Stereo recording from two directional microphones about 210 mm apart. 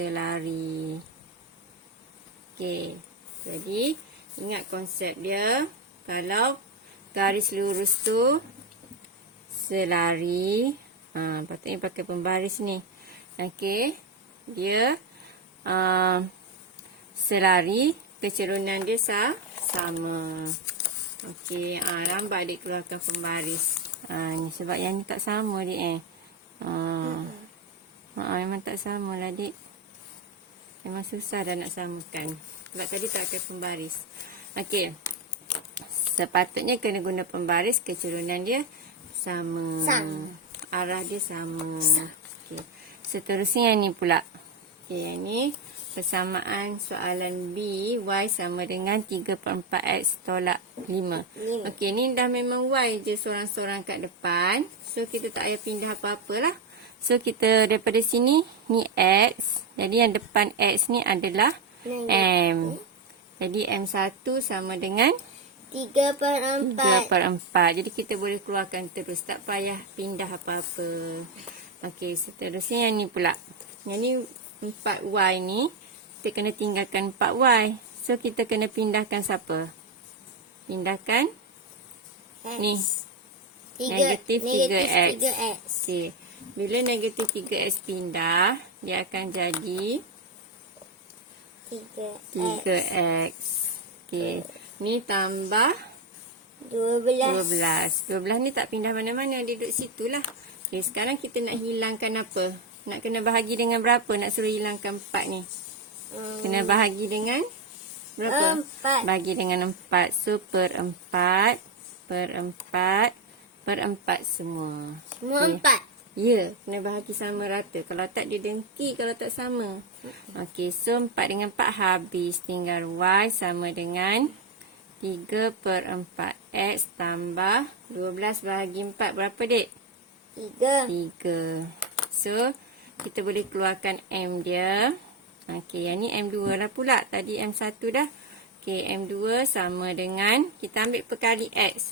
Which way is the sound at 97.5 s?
50° right (ahead or behind).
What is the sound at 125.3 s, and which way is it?
A woman's voice, 50° right (ahead or behind).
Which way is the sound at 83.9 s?
45° right (ahead or behind).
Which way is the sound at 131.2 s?
50° right (ahead or behind).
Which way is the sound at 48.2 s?
50° right (ahead or behind).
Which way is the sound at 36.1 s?
50° right (ahead or behind).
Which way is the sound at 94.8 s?
50° right (ahead or behind).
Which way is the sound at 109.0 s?
50° right (ahead or behind).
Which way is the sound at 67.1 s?
50° right (ahead or behind).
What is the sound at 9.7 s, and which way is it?
A woman's voice, 45° right (ahead or behind).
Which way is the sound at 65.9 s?
35° right (ahead or behind).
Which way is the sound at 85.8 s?
50° right (ahead or behind).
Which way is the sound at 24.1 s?
50° right (ahead or behind).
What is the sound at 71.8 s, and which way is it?
Speech, 50° right (ahead or behind).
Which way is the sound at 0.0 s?
50° right (ahead or behind).